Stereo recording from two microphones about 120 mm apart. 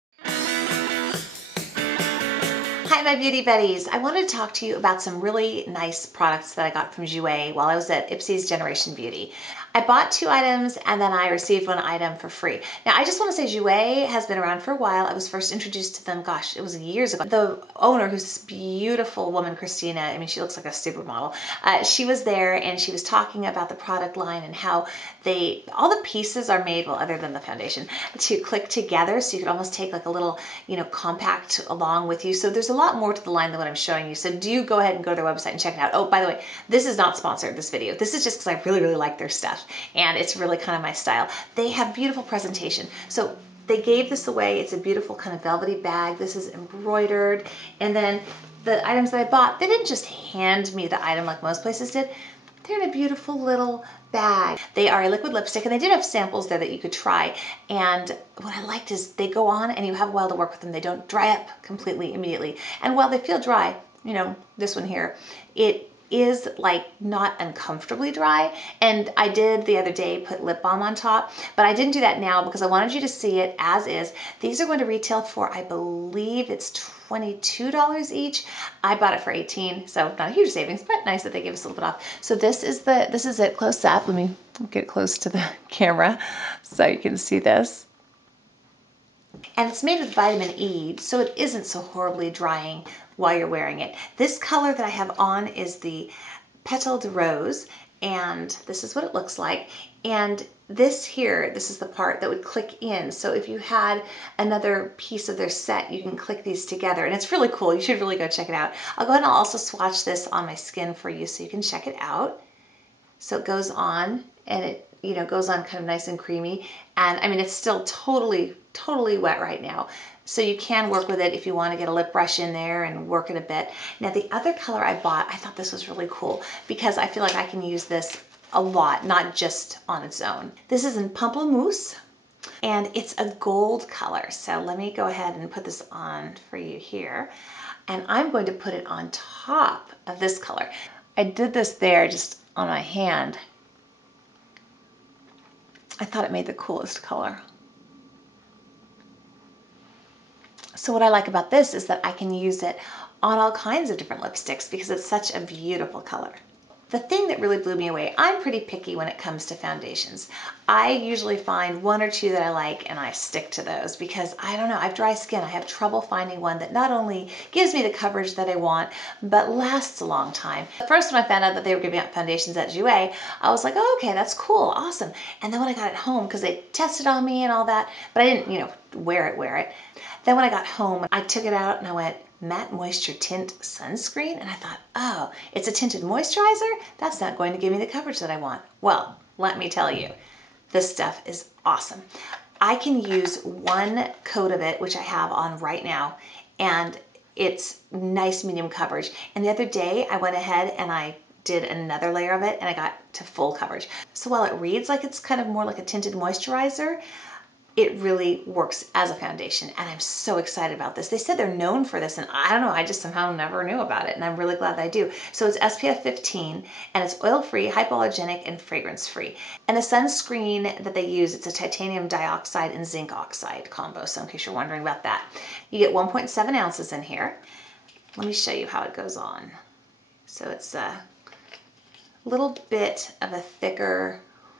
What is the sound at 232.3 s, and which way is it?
Speech, 5° right (ahead or behind).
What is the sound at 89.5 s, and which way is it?
Speech, 5° right (ahead or behind).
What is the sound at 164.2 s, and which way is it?
Speech, 5° right (ahead or behind).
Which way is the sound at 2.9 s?
5° right (ahead or behind).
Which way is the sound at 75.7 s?
25° right (ahead or behind).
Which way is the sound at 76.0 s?
5° right (ahead or behind).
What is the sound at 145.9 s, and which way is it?
Speech, 5° right (ahead or behind).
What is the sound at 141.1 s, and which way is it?
Speech, 5° right (ahead or behind).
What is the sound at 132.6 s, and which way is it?
Speech, 5° right (ahead or behind).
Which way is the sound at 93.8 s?
5° right (ahead or behind).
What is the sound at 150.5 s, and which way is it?
Speech, 5° right (ahead or behind).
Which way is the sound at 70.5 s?
5° right (ahead or behind).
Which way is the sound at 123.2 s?
5° right (ahead or behind).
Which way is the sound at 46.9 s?
15° right (ahead or behind).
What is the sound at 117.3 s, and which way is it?
Speech, 5° right (ahead or behind).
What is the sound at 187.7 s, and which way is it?
Speech, 5° right (ahead or behind).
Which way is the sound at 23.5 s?
5° right (ahead or behind).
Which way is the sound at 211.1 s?
5° right (ahead or behind).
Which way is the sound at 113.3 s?
5° right (ahead or behind).